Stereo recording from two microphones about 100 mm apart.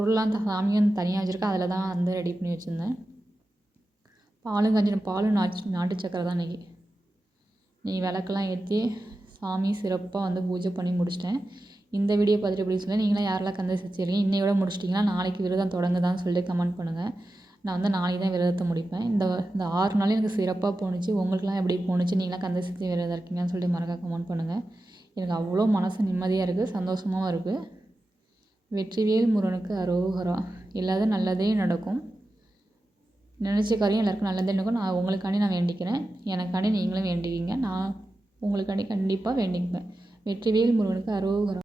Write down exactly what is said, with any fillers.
பொருள்லாம் சாமி வந்து தனியாக வச்சுருக்கேன். அதில் தான் வந்து ரெடி பண்ணி வச்சுருந்தேன். பாலும் காய்ச்சின பாலும் நாட்டு நாட்டு சக்கரை தான் இன்றைக்கி. இன்றைக்கி விளக்கெல்லாம் ஏற்றி சாமி சிறப்பாக வந்து பூஜை பண்ணி முடிச்சிட்டேன். இந்த வீடியோ பார்த்துட்டு எப்படி சொல்லி நீங்களாம் யாரெல்லாம் கந்த சச்சிருக்கீங்க இன்னையோட முடிச்சிட்டிங்கன்னா நாளைக்கு விரதம் தொடங்குதான்னு சொல்லிட்டு கமெண்ட் பண்ணுங்கள். நான் வந்து நாளைக்கு தான் விரதத்தை முடிப்பேன். இந்த இந்த ஆறு நாள் எனக்கு சிறப்பாக போணுச்சு. உங்களுக்குலாம் எப்படி போணுச்சு, நீங்களாம் கந்த சச்சி விரதம் இருக்கீங்கன்னு சொல்லிட்டு மறக்காம கமெண்ட் பண்ணுங்கள். எனக்கு அவ்வளோ மனசு நிம்மதியாக இருக்குது, சந்தோஷமாகவும் இருக்குது. வெற்றிவேல் முருகனுக்கு அரோகரா. இல்லாத நல்லதே நடக்கும். நினச்ச காரியம் எல்லாருக்கும் நல்லதே நடக்கும். நான் உங்களுக்காண்டி நான் வேண்டிக்கிறேன். எனக்காண்டி நீங்களும் வேண்டிக்கிங்க. நான் உங்களுக்காண்டி கண்டிப்பாக வேண்டிக்குவேன். வெற்றிவேல் முருகனுக்கு அரோகரா.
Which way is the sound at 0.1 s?
40° right (ahead or behind).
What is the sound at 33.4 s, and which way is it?
A woman's voice, 45° right (ahead or behind).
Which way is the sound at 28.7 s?
40° right (ahead or behind).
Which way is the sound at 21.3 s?
40° right (ahead or behind).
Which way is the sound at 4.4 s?
40° right (ahead or behind).